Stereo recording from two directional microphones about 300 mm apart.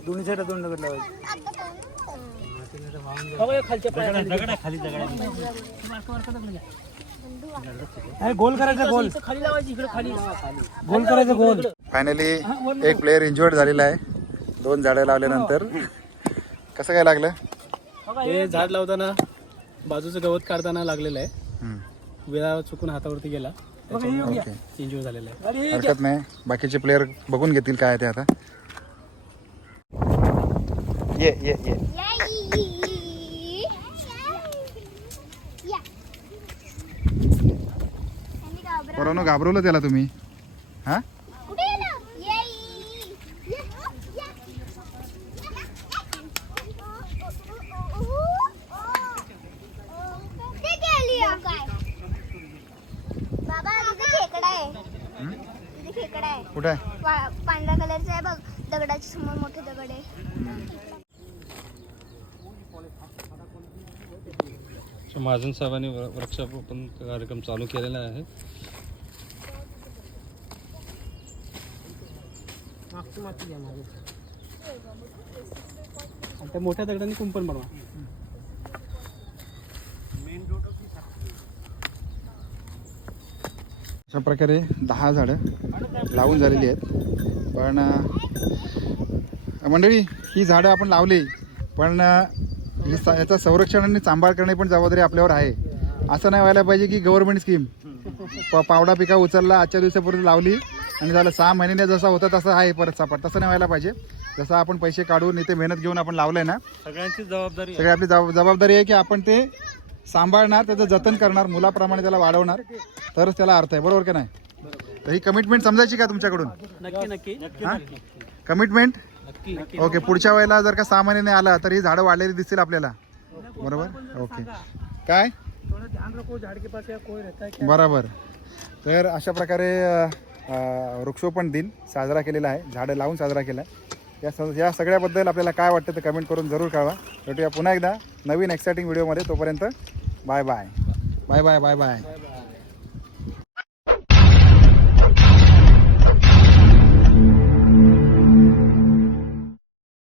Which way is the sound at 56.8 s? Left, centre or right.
Right.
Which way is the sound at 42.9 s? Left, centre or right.
Centre.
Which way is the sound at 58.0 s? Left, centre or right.
Centre.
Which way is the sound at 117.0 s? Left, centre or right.
Centre.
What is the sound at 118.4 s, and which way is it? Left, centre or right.
Speech, centre.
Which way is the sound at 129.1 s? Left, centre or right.
Centre.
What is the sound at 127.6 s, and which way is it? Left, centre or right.
Speech, centre.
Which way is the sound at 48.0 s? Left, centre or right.
Centre.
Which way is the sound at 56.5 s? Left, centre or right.
Centre.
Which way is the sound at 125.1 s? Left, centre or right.
Left.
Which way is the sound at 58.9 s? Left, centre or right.
Right.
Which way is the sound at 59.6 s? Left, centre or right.
Right.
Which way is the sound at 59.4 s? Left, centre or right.
Centre.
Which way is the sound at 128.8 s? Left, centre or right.
Left.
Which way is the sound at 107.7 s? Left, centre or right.
Centre.